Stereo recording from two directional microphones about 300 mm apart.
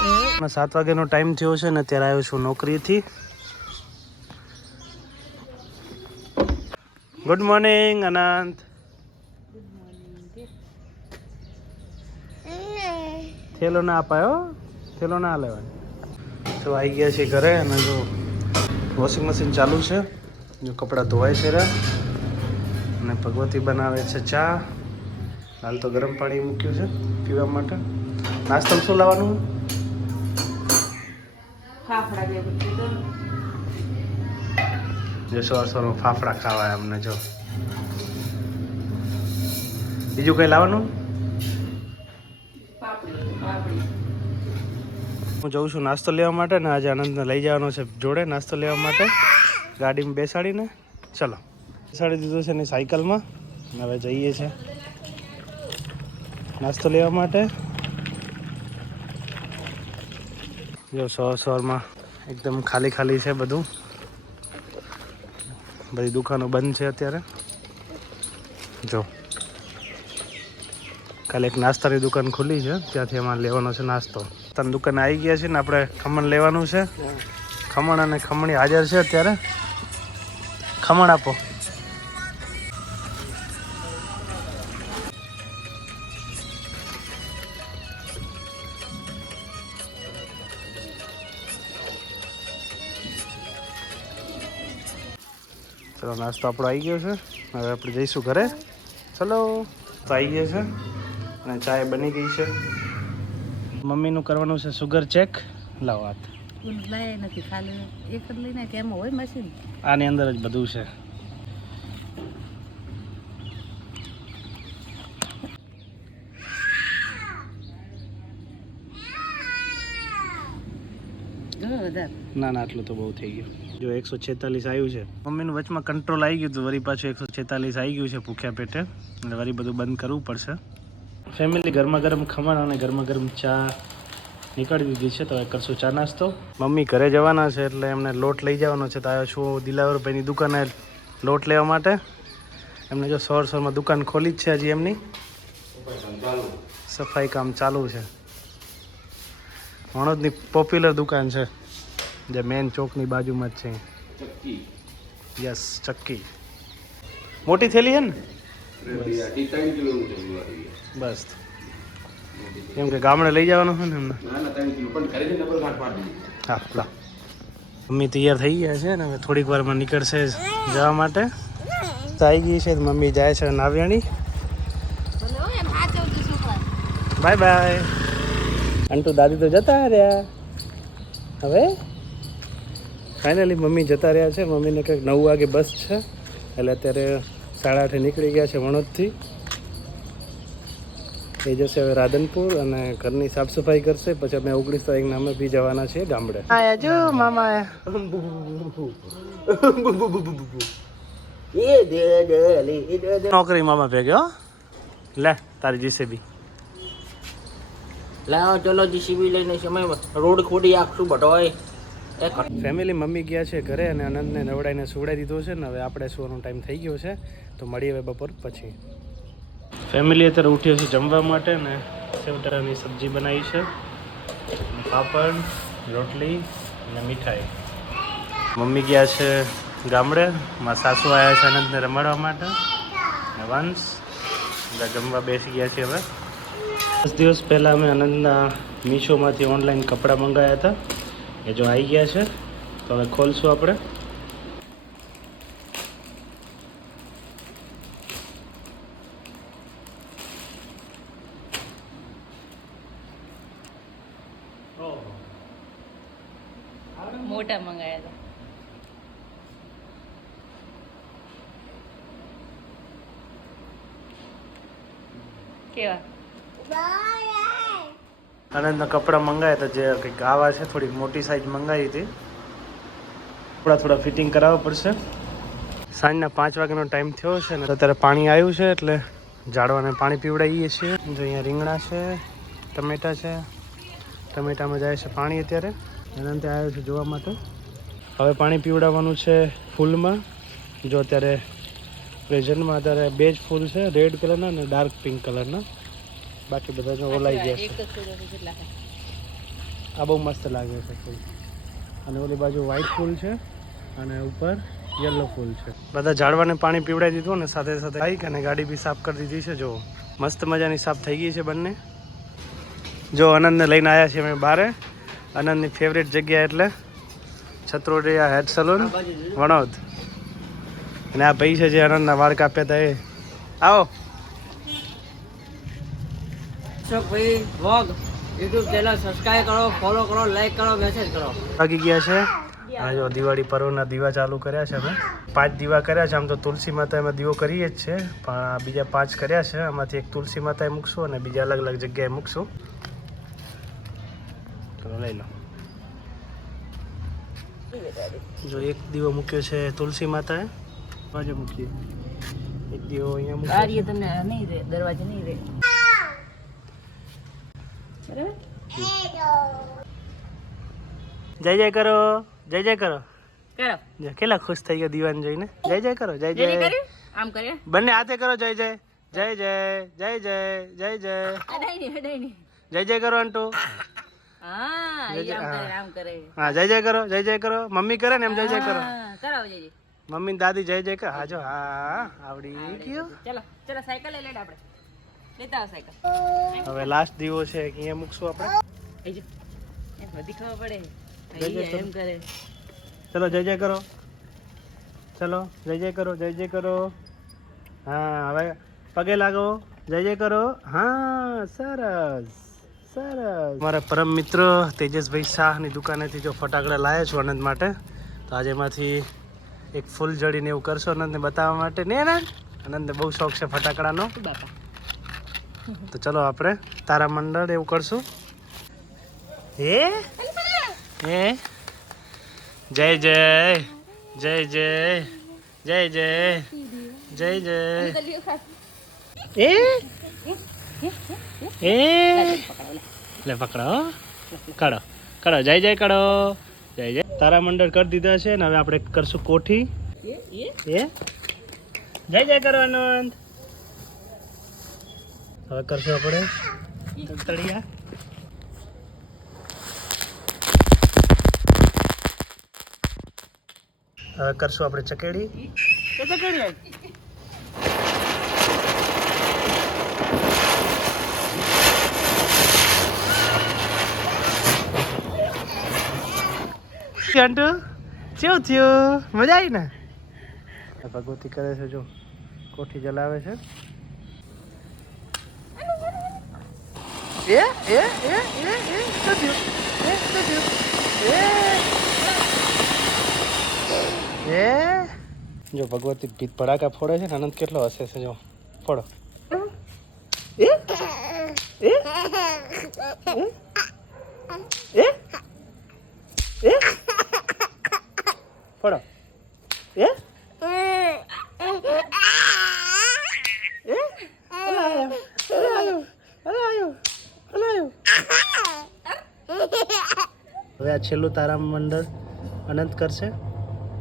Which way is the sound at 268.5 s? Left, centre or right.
Centre.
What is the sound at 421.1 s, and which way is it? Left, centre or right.
Speech, centre.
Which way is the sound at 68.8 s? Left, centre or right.
Centre.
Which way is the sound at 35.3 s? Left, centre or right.
Centre.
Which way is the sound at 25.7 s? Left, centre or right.
Centre.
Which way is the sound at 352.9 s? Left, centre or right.
Centre.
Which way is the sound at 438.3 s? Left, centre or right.
Right.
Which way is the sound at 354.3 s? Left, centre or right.
Centre.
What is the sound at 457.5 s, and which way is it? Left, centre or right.
Vehicle, centre.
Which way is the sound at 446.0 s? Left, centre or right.
Centre.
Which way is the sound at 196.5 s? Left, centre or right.
Centre.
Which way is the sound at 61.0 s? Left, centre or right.
Centre.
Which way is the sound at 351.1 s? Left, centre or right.
Centre.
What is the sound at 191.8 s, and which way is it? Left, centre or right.
Speech, centre.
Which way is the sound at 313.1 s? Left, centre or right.
Centre.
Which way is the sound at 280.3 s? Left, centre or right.
Centre.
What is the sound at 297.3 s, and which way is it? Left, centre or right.
Speech, centre.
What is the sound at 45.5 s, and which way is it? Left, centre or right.
Speech, centre.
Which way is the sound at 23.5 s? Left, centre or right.
Centre.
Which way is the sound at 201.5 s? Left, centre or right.
Centre.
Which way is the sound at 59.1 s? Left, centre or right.
Centre.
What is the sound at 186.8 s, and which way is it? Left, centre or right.
Speech, centre.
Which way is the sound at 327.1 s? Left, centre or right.
Centre.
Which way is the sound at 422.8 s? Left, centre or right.
Centre.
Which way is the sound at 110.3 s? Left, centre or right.
Centre.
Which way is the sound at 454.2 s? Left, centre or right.
Centre.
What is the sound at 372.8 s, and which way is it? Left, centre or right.
Speech, centre.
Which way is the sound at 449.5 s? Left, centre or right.
Centre.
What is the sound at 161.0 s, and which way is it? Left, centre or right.
Speech, centre.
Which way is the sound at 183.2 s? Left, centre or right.
Centre.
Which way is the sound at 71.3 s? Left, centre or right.
Centre.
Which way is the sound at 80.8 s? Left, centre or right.
Centre.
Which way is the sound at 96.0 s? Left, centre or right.
Centre.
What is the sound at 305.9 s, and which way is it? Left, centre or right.
A man's voice, centre.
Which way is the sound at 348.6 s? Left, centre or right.
Centre.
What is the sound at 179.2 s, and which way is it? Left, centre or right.
Speech, centre.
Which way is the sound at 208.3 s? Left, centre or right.
Centre.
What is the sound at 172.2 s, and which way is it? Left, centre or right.
Speech, centre.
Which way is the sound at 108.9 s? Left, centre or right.
Left.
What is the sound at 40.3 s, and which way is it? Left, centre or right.
Speech, centre.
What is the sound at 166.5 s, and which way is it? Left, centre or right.
Speech, centre.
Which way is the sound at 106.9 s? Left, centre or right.
Centre.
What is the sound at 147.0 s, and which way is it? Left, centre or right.
Speech, centre.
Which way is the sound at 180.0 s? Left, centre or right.
Centre.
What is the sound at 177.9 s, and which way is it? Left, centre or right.
Vehicle, centre.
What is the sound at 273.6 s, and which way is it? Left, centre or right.
Speech, centre.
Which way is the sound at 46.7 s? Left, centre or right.
Centre.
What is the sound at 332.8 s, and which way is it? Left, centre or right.
Speech, centre.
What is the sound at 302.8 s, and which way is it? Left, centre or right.
Speech, centre.